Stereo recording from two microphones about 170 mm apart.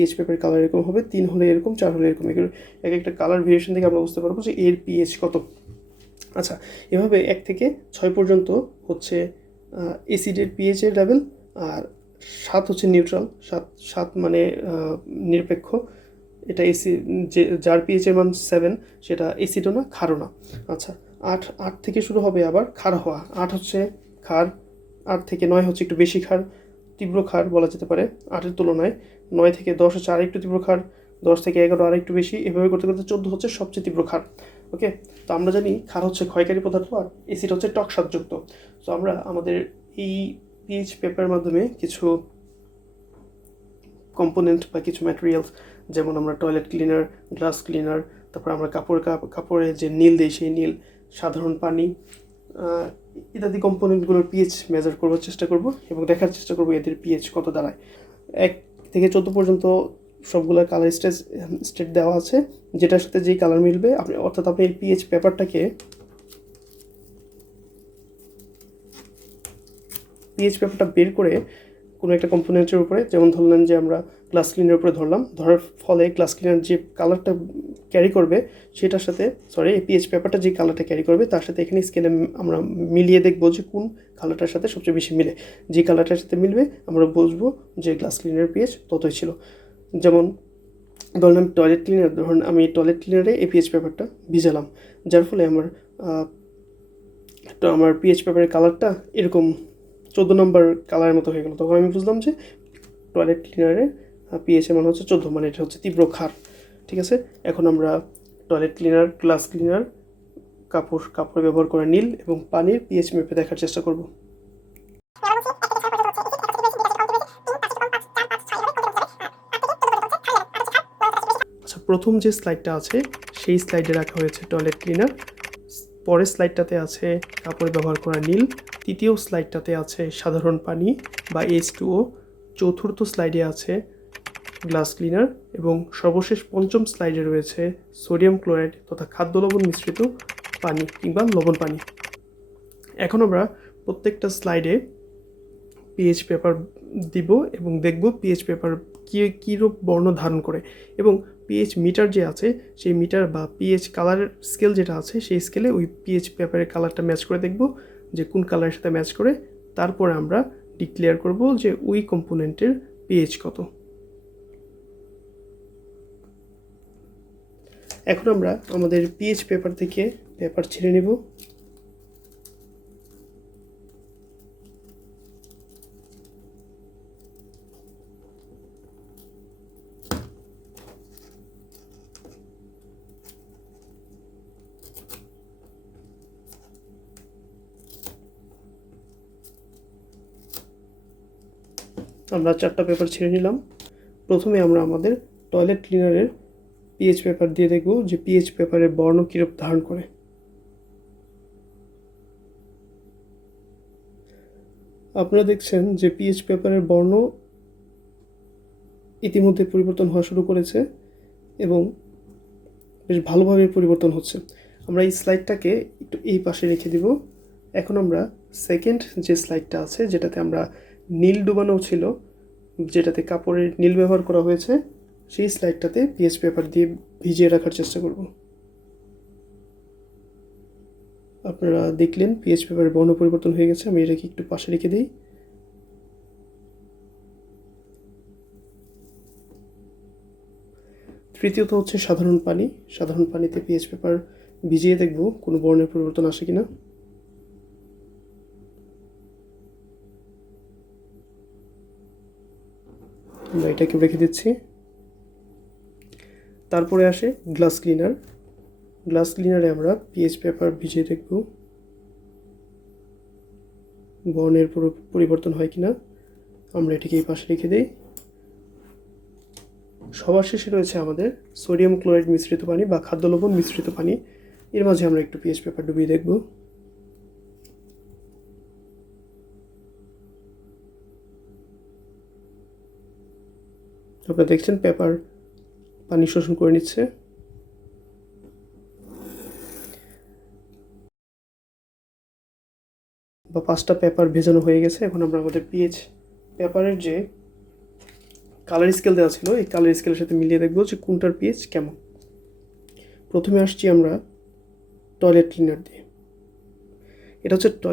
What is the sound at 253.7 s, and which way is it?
Speech, 25° left (ahead or behind).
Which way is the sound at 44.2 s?
5° left (ahead or behind).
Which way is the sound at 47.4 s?
10° left (ahead or behind).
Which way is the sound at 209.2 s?
30° left (ahead or behind).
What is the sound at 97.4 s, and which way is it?
Speech, 5° left (ahead or behind).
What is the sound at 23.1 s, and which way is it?
Speech, 5° left (ahead or behind).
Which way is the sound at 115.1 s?
5° left (ahead or behind).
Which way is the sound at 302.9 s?
30° left (ahead or behind).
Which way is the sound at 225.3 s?
20° left (ahead or behind).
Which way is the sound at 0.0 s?
20° left (ahead or behind).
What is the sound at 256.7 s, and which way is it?
Speech, centre (ahead or behind).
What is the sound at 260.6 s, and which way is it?
Speech, 30° left (ahead or behind).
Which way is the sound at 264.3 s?
35° left (ahead or behind).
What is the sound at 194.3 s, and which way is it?
Speech, 5° left (ahead or behind).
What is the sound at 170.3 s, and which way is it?
Speech, 15° left (ahead or behind).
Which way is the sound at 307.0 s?
5° left (ahead or behind).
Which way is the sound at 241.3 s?
15° left (ahead or behind).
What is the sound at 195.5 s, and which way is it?
Speech, 30° left (ahead or behind).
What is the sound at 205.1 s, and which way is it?
Speech, 30° left (ahead or behind).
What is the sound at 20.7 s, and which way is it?
Speech, 30° right (ahead or behind).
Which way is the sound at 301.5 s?
15° right (ahead or behind).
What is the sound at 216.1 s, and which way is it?
Speech, 25° left (ahead or behind).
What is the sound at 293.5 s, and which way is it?
Speech, 15° left (ahead or behind).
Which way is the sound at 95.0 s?
5° left (ahead or behind).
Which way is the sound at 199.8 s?
30° left (ahead or behind).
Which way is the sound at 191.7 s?
15° left (ahead or behind).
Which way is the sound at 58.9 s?
30° left (ahead or behind).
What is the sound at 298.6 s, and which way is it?
Speech, 5° right (ahead or behind).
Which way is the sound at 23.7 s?
10° left (ahead or behind).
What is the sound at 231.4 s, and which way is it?
Speech, 35° left (ahead or behind).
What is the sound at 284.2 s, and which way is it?
Speech, 25° left (ahead or behind).